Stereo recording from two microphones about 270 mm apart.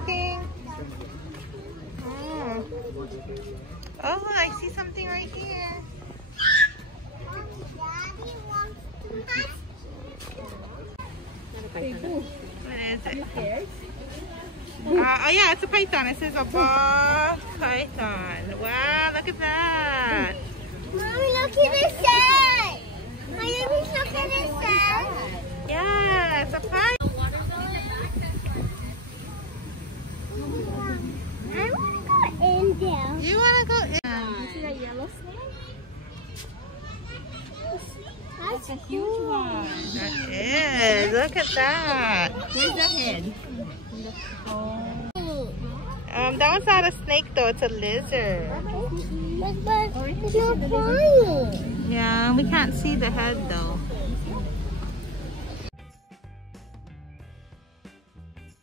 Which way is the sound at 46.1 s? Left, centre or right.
Centre.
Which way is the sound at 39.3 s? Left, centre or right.
Right.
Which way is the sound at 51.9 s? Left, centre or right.
Centre.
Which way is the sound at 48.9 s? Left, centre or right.
Centre.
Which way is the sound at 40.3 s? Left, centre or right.
Centre.